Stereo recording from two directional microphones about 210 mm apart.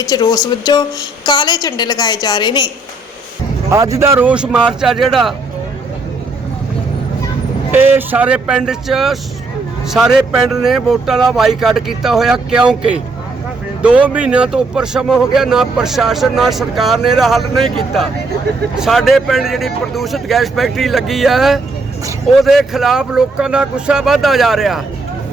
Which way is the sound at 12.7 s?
5° right (ahead or behind).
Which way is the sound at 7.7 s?
10° right (ahead or behind).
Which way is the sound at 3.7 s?
15° right (ahead or behind).